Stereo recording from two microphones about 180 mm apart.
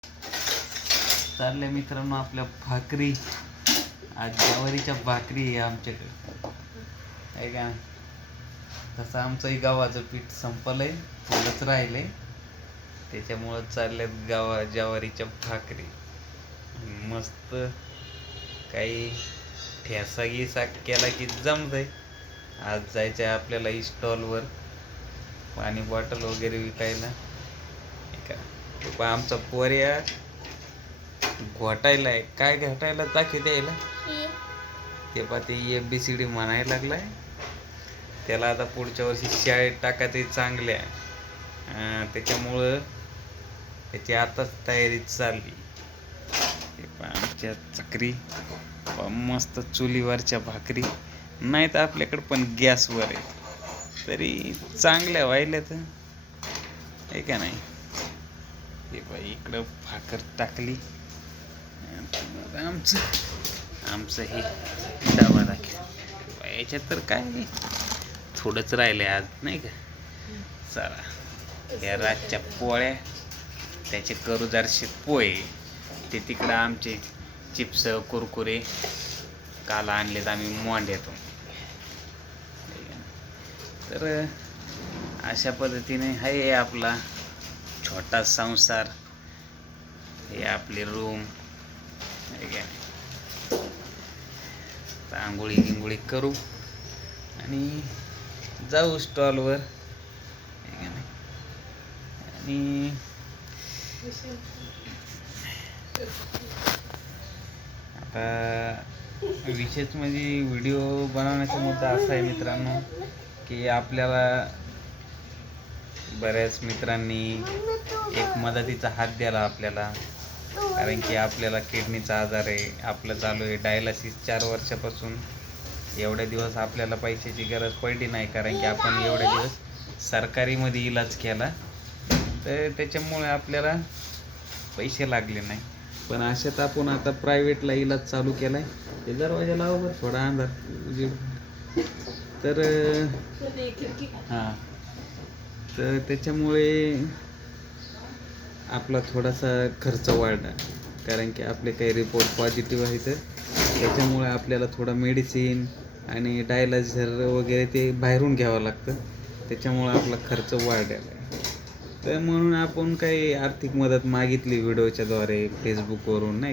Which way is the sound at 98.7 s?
5° left (ahead or behind).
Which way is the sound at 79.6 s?
5° right (ahead or behind).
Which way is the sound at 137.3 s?
Centre (ahead or behind).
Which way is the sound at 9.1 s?
15° left (ahead or behind).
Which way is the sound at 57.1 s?
15° right (ahead or behind).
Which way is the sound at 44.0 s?
15° right (ahead or behind).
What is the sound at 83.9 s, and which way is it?
Speech, 10° right (ahead or behind).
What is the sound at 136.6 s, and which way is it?
Speech, 90° left.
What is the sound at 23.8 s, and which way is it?
Speech, 5° left (ahead or behind).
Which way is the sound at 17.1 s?
5° right (ahead or behind).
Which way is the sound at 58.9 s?
10° right (ahead or behind).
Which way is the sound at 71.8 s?
Centre (ahead or behind).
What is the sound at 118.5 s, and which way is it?
Speech, centre (ahead or behind).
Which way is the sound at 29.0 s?
15° right (ahead or behind).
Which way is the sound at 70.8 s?
5° right (ahead or behind).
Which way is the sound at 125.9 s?
Centre (ahead or behind).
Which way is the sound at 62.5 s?
15° right (ahead or behind).